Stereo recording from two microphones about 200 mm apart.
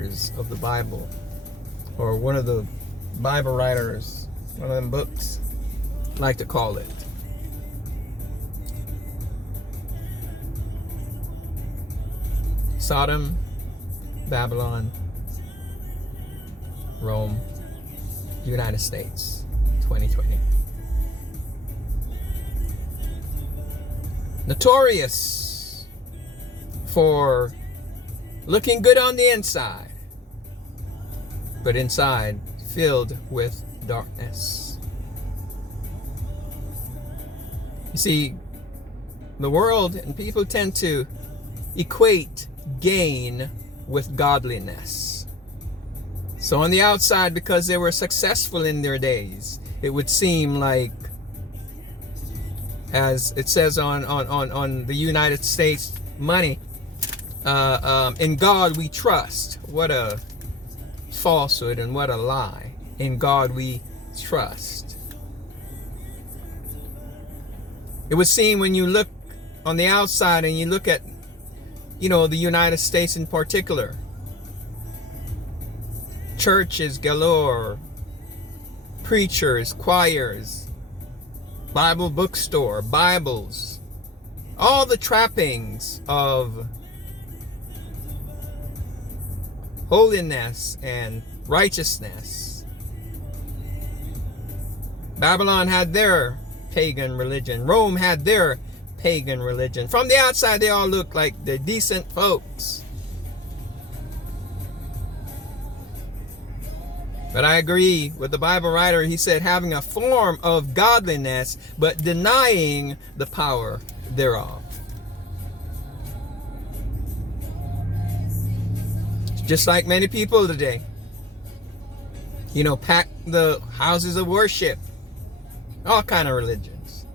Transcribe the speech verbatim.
of the Bible, or one of the Bible writers, one of them books, like to call it. Sodom, Babylon, Rome, United States, twenty twenty. Notorious for looking good on the inside, but inside filled with darkness. You see, the world and people tend to equate gain with godliness. So on the outside, because they were successful in their days, it would seem like, as it says on, on, on, on the United States money, uh, um, in God we trust. What a falsehood and what a lie. In God we trust. It would seem when you look on the outside and you look at, you know, the United States in particular, churches galore, preachers, choirs, Bible bookstore, Bibles, all the trappings of holiness and righteousness. Babylon had their pagan religion. Rome had their pagan religion. From the outside, they all look like they're decent folks. But I agree with the Bible writer. He said, having a form of godliness, but denying the power thereof. Just like many people today, you know, pack the houses of worship, all kind of religions.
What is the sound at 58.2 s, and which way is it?
Speech, 20° left (ahead or behind).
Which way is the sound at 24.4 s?
15° left (ahead or behind).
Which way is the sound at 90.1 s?
15° left (ahead or behind).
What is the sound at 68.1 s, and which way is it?
Speech, 20° left (ahead or behind).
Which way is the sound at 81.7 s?
15° left (ahead or behind).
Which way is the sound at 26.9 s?
20° left (ahead or behind).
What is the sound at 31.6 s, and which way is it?
Speech, 20° left (ahead or behind).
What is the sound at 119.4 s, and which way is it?
Speech, 20° left (ahead or behind).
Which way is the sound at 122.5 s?
20° left (ahead or behind).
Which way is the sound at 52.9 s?
20° left (ahead or behind).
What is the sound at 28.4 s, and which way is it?
Speech, 20° left (ahead or behind).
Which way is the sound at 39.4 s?
20° left (ahead or behind).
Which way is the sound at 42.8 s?
20° left (ahead or behind).